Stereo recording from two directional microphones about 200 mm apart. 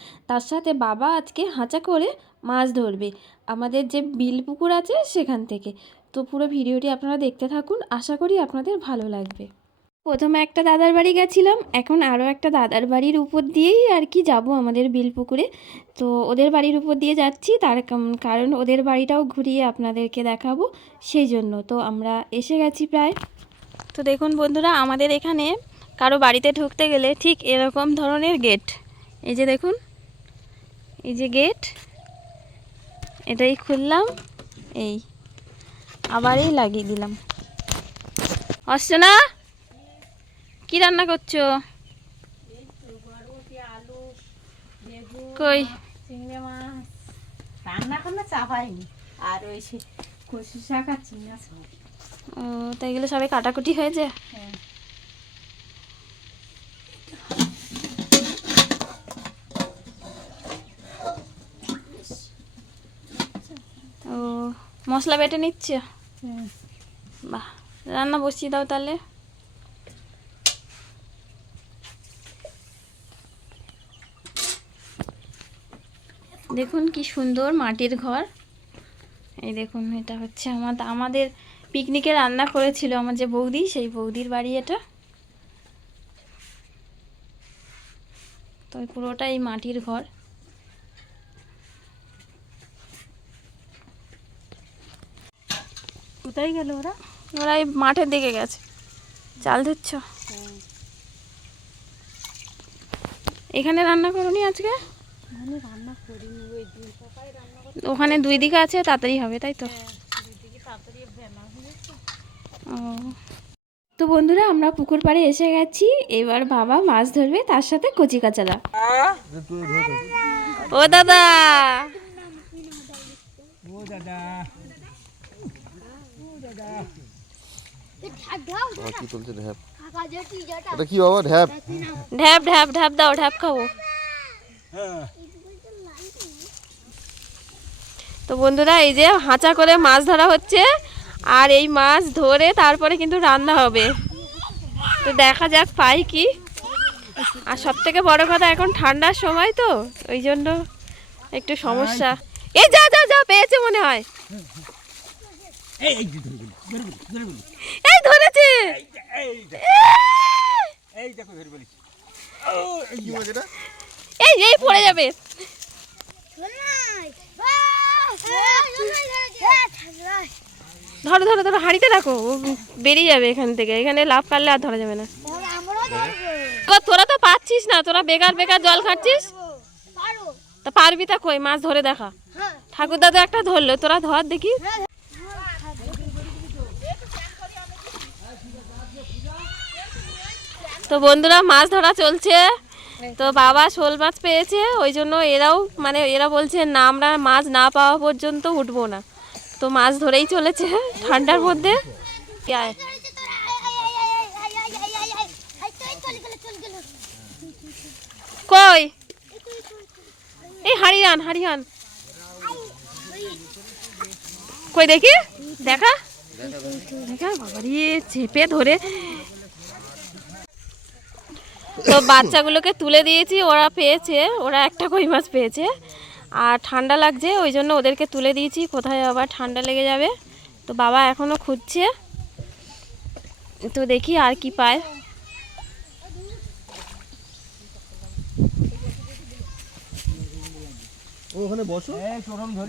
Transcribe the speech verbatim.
তার সাথে বাবা আজকে হাঁচা করে মাছ ধরবে আমাদের যে বিল পুকুর আছে সেখান থেকে। তো পুরো ভিডিওটি আপনারা দেখতে থাকুন, আশা করি আপনাদের ভালো লাগবে। প্রথমে একটা দাদার বাড়ি গেছিলাম, এখন আরও একটা দাদার বাড়ির উপর দিয়েই আর কি যাব আমাদের বিল পুকুরে। তো ওদের বাড়ির উপর দিয়ে যাচ্ছি, তার কারণ ওদের বাড়িটাও ঘুরিয়ে আপনাদেরকে দেখাবো সেই জন্য। তো আমরা এসে গেছি প্রায়। তো দেখুন বন্ধুরা, আমাদের এখানে কারো বাড়িতে ঢুকতে গেলে ঠিক এরকম ধরনের গেট, এই যে দেখুন, এই যে গেট, এটাই খুললাম, এই আবার এই লাগিয়ে দিলাম। আসছো না? কি রান্না করছো? কই চিংড়ি মাছ রান্না করলে চাপাইনি, আর ওই কচু শাক আর চিংড়ি মাছ। ও, তাই এগুলো সবাই কাটাকুটি হয়েছে? হ্যাঁ। ও, মশলা বেটে নিচ্ছে? হ্যাঁ। বাহ, রান্না বসিয়ে দাও তাহলে। দেখুন কি সুন্দর মাটির ঘর। এই দেখুন, এটা হচ্ছে আমাদের আমাদের পিকনিকে রান্না করেছিল আমার যে বৌদি, সেই বৌদির বাড়ি এটা। তো পুরোটাই মাটির ঘর। কোথায় গেল ওরা? ওরা এই মাঠের দিকে গেছে। চাল ধুচ্ছ? এখানে রান্না করোনি আজকে? রান্না করিনি, ওই দুই পাপায় রান্না করতে। ওখানে দুই দিকে আছে, তাড়াতাড়ি হবে তাই তো? দুই দিকে তাড়াতাড়ি বেলা হয়েছে। ও, তো বন্ধুরা আমরা পুকুর পাড়ে এসে গেছি। এবার বাবা মাছ ধরবে, তার সাথে কচি কাচারা। ও দাদা, ও দাদা, ও দাদা, কি চলছে? ঢ্যাপ। এটা কি বাবা? ঢ্যাপ ঢ্যাপ ঢ্যাপ ঢ্যাপ দাও, ঢ্যাপ খাবো। তো বন্ধুরা, এই যে হাঁচা করে মাছ ধরা হচ্ছে, আর এই মাছ ধরে তারপরে কিন্তু রান্না হবে। তো দেখা যাক পাই কি। আর সব থেকে বড় কথা, এখন ঠান্ডার সময় তো ওই জন্য একটু সমস্যা। এই যা যা যা, পেয়েছে মনে হয়। এই ধরেছে, এই এই পড়ে যাবে। ধরো ধরো ধরো, হাঁড়িতে রাখো, বেরিয়ে যাবে এখান থেকে। এখানে লাফ কাটলে আর ধরা যাবে না। তোরা তো পাচ্ছিস না, তোরা বেকার বেকার জল খাচ্ছিস। তা পারবি তা কই? মাছ ধরে দেখা। ঠাকুর দাদু একটা ধরলো, তোরা ধর দেখি। তো বন্ধুরা, মাছ ধরা চলছে। তো বাবা শোল মাছ পেয়েছে, ওই জন্য এরাও মানে এরা বলছে না, আমরা মাছ না পাওয়া পর্যন্ত উঠবো না। তো মাছ ধরেই চলেছে ঠান্ডার মধ্যে। কই এই হারিয়ান হারিয়ান কই দেখি, দেখা দেখা বাবারি, চেপে ধরে। তো বাচ্চাগুলোকে তুলে দিয়েছি, ওরা পেয়েছে, ওরা একটা কই মাছ পেয়েছে। আর ঠান্ডা লাগছে ওই জন্য ওদেরকে তুলে দিয়েছি, কোথায় আবার ঠান্ডা লেগে যাবে। তো বাবা এখনও খুঁজছে, তো দেখি আর কি পায়। ওখানে বসো,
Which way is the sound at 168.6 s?
55° right (ahead or behind).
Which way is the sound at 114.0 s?
50° right (ahead or behind).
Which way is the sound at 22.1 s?
35° right (ahead or behind).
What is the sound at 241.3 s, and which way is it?
Speech, 35° right (ahead or behind).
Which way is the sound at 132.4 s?
Centre (ahead or behind).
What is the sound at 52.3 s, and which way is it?
A woman's voice, centre (ahead or behind).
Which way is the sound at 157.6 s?
Centre (ahead or behind).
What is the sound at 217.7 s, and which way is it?
Speech, 5° right (ahead or behind).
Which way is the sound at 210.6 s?
Centre (ahead or behind).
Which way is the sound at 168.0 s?
35° right (ahead or behind).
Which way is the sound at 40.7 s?
Centre (ahead or behind).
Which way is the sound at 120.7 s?
5° right (ahead or behind).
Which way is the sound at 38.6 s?
5° left (ahead or behind).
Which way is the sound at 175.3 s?
25° right (ahead or behind).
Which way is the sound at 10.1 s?
45° right (ahead or behind).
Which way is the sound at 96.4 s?
5° left (ahead or behind).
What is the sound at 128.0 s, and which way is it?
Speech, 5° right (ahead or behind).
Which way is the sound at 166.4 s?
40° right (ahead or behind).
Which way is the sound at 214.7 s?
5° right (ahead or behind).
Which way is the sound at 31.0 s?
10° left (ahead or behind).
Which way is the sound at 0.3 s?
25° right (ahead or behind).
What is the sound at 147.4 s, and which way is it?
Speech, 5° right (ahead or behind).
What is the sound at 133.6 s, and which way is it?
Children playing, 45° right (ahead or behind).